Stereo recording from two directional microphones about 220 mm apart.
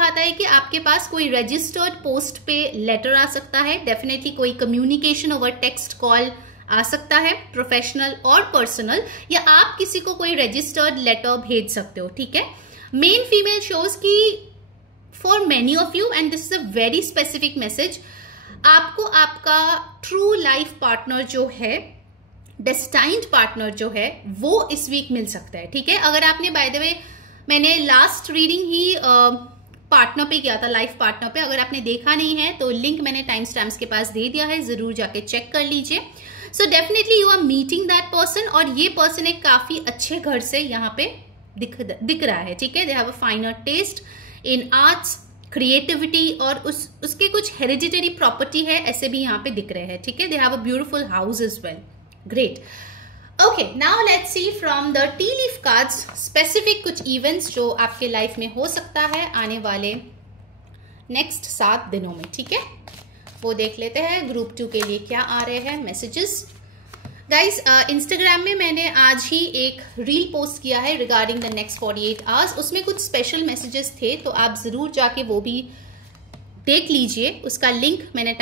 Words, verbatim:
आता है कि आपके पास कोई रजिस्टर्ड पोस्ट पे लेटर आ सकता है, डेफिनेटली कोई कम्युनिकेशन ओवर टेक्स्ट कॉल आ सकता है, प्रोफेशनल और पर्सनल, या आप किसी को कोई रजिस्टर्ड लेटर भेज सकते हो, ठीक है। मेन फीमेल शोज की for many of you and this is a very specific message, आपको आपका ट्रू लाइफ पार्टनर जो है, डेस्टाइन्ड पार्टनर जो है, वो इस वीक मिल सकता है, ठीक है। अगर आपने बाय द वे, मैंने लास्ट रीडिंग ही पार्टनर uh, पे किया था, लाइफ पार्टनर पे, अगर आपने देखा नहीं है तो लिंक मैंने टाइम स्टैम्प्स के पास दे दिया है, जरूर जाके चेक कर लीजिए। So definitely you are meeting that person, और ये पर्सन एक काफी अच्छे घर से यहाँ पे दिख दिख रहा है, ठीक है। They have a फाइनर test in arts, creativity, और उस उसके कुछ हेरिडिटरी प्रॉपर्टी है, ऐसे भी यहाँ पे दिख रहे हैं, ठीक है। They have a beautiful house as well, great. Okay, now let's see from the T leaf cards specific कुछ इवेंट्स जो आपके लाइफ में हो सकता है आने वाले नेक्स्ट सात दिनों में, ठीक है। वो देख लेते हैं ग्रुप टू के लिए क्या आ रहे हैं मैसेजेस। गाइस, इंस्टाग्राम में मैंने आज ही एक रील पोस्ट किया है regarding the next forty eight hours, उसमें कुछ स्पेशल मैसेजेस थे, तो आप जरूर जाके वो भी देख लीजिए, उसका लिंक मैंने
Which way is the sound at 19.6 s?
40° right (ahead or behind).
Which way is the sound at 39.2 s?
35° right (ahead or behind).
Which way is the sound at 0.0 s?
40° right (ahead or behind).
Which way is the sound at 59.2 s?
40° right (ahead or behind).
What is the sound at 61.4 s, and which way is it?
A woman's voice, 35° right (ahead or behind).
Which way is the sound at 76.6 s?
40° right (ahead or behind).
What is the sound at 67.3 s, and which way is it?
A woman's voice, 40° right (ahead or behind).